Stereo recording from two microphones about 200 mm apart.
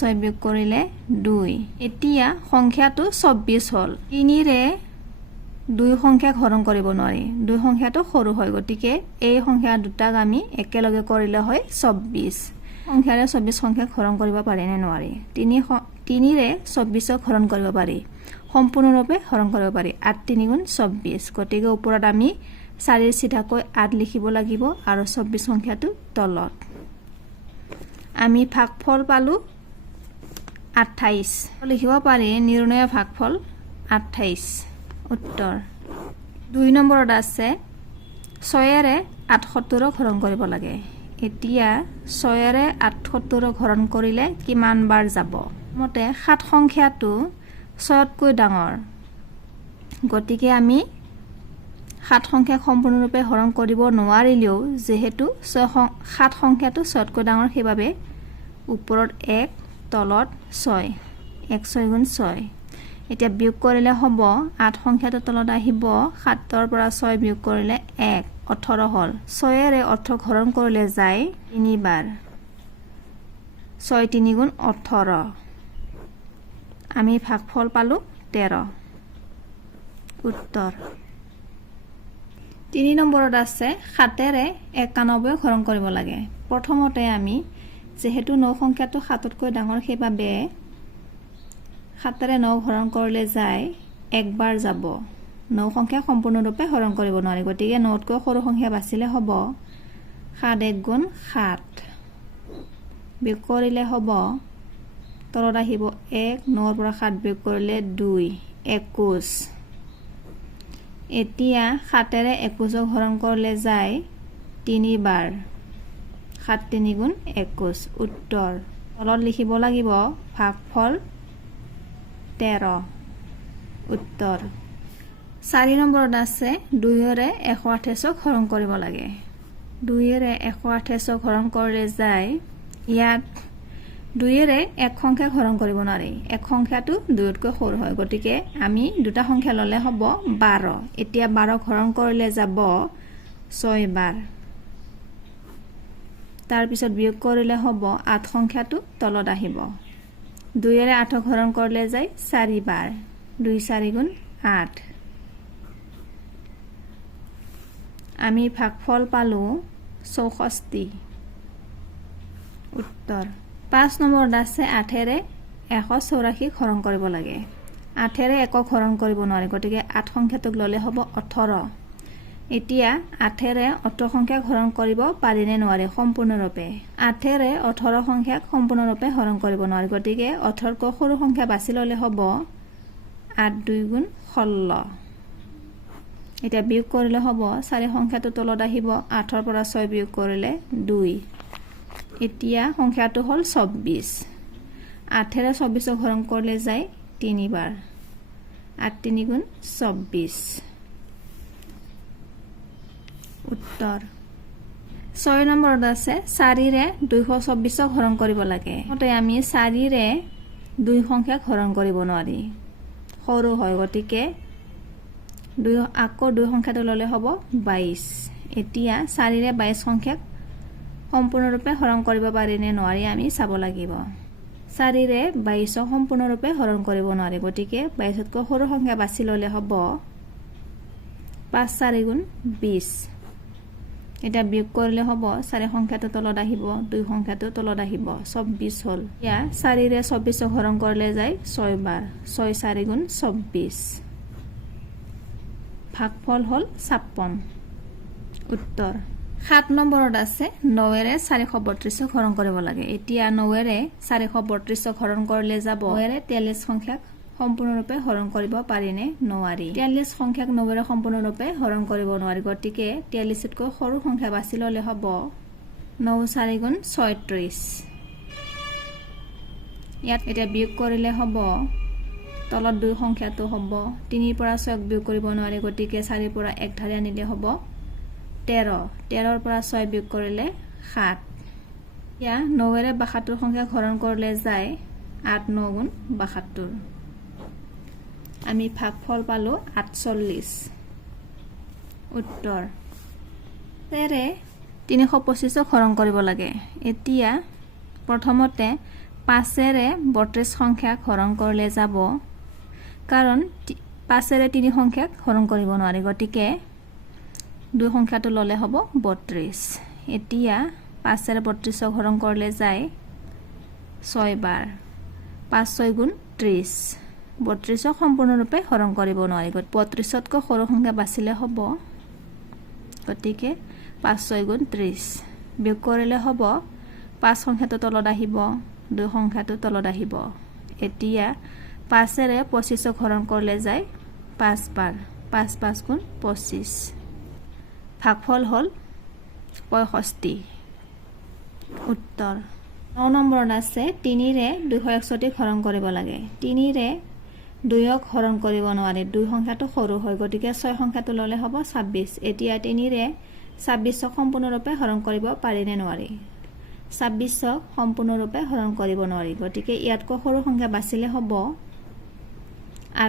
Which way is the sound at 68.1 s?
55° right (ahead or behind).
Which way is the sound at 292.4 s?
45° right (ahead or behind).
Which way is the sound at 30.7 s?
55° right (ahead or behind).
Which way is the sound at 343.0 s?
40° right (ahead or behind).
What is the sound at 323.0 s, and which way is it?
A woman's voice, 55° right (ahead or behind).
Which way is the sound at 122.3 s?
40° right (ahead or behind).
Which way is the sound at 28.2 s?
50° right (ahead or behind).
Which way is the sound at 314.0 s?
55° right (ahead or behind).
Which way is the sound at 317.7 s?
55° right (ahead or behind).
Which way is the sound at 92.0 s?
40° right (ahead or behind).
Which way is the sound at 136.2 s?
45° right (ahead or behind).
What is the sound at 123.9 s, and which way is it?
A woman's voice, 40° right (ahead or behind).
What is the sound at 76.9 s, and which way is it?
A woman's voice, 55° right (ahead or behind).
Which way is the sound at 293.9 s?
40° right (ahead or behind).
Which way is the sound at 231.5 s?
45° right (ahead or behind).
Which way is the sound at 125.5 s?
50° right (ahead or behind).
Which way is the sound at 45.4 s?
60° right (ahead or behind).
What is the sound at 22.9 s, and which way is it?
A woman's voice, 50° right (ahead or behind).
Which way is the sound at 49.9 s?
55° right (ahead or behind).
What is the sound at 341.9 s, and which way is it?
A woman's voice, 60° right (ahead or behind).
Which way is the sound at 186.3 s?
45° right (ahead or behind).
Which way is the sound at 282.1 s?
50° right (ahead or behind).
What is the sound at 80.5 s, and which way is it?
A woman's voice, 60° right (ahead or behind).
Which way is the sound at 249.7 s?
45° right (ahead or behind).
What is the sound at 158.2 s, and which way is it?
A woman's voice, 45° right (ahead or behind).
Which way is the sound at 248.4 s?
45° right (ahead or behind).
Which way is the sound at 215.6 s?
45° right (ahead or behind).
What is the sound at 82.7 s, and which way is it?
A woman's voice, 40° right (ahead or behind).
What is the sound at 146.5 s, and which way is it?
A woman's voice, 45° right (ahead or behind).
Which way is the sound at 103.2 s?
40° right (ahead or behind).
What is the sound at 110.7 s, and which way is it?
Speech, 40° right (ahead or behind).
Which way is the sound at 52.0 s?
55° right (ahead or behind).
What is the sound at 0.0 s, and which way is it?
A woman's voice, 50° right (ahead or behind).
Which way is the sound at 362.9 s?
40° right (ahead or behind).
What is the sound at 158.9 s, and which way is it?
Speech, 50° right (ahead or behind).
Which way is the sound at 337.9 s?
55° right (ahead or behind).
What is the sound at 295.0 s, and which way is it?
A woman's voice, 55° right (ahead or behind).